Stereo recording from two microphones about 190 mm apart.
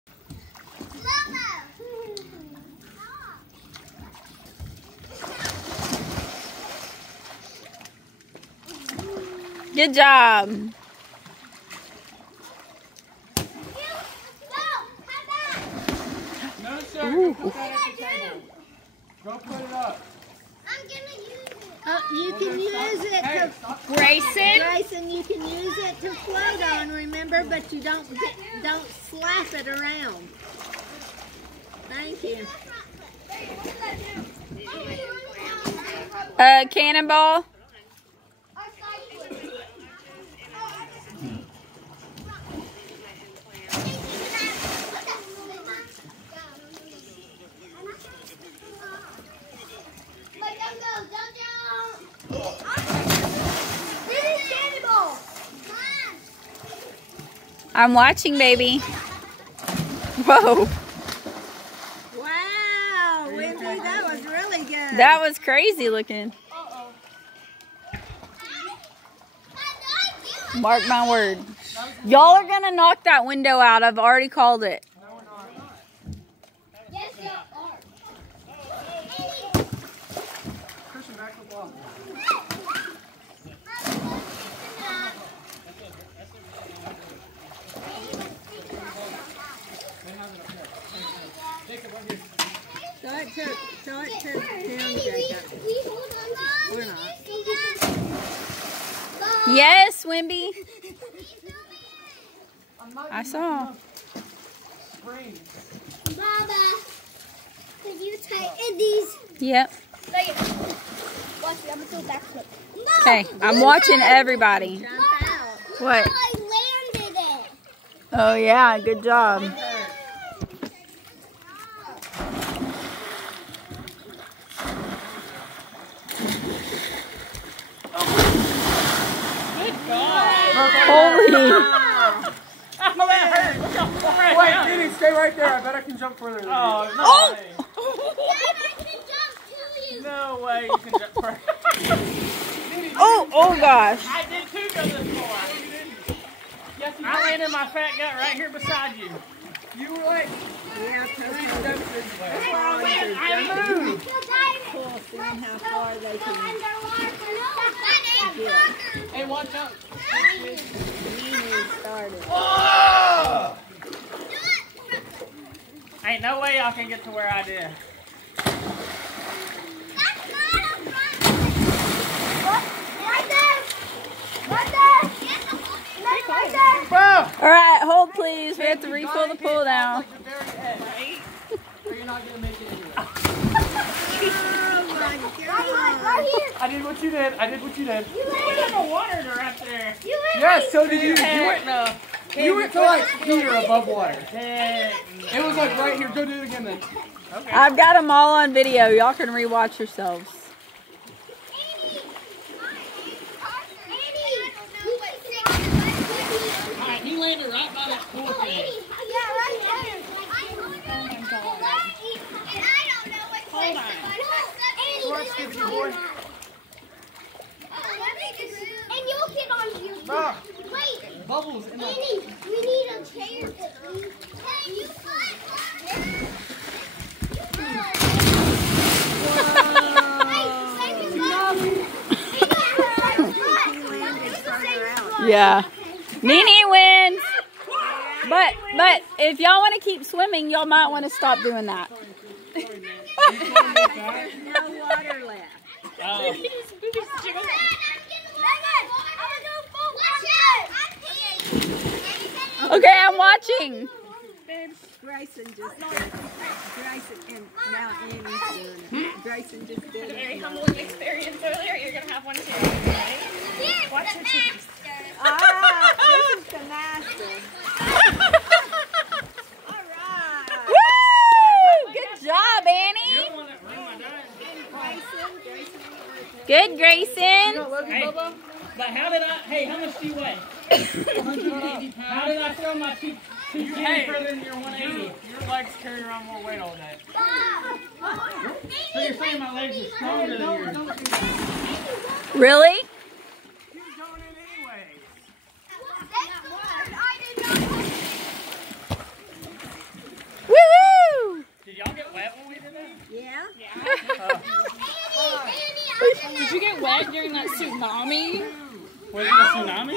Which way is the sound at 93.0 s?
65° right (ahead or behind).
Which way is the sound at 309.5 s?
5° left (ahead or behind).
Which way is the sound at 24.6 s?
70° right (ahead or behind).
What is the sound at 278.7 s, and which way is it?
A man's voice, 45° right (ahead or behind).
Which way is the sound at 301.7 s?
60° right (ahead or behind).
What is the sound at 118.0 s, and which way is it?
Speech, centre (ahead or behind).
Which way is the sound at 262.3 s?
55° right (ahead or behind).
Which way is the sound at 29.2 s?
70° right (ahead or behind).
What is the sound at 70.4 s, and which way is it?
A child's voice, centre (ahead or behind).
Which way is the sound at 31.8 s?
70° right (ahead or behind).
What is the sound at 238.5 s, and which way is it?
A woman's voice, 5° left (ahead or behind).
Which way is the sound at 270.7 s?
10° right (ahead or behind).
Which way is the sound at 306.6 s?
25° left (ahead or behind).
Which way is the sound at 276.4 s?
5° left (ahead or behind).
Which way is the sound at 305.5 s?
50° left (ahead or behind).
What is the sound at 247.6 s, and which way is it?
A child's voice, 45° left (ahead or behind).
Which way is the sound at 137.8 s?
55° left (ahead or behind).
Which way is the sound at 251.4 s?
50° left (ahead or behind).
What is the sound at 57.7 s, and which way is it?
Speech, centre (ahead or behind).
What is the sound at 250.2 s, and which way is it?
Children playing, 50° left (ahead or behind).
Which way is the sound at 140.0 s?
5° left (ahead or behind).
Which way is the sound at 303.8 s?
Centre (ahead or behind).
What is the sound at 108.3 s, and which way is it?
A child's voice, 45° left (ahead or behind).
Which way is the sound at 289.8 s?
50° left (ahead or behind).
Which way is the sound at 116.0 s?
55° left (ahead or behind).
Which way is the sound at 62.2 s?
70° right (ahead or behind).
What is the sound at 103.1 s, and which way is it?
Speech, centre (ahead or behind).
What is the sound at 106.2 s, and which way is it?
A child's voice, 50° left (ahead or behind).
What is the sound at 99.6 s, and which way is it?
Speech, 5° left (ahead or behind).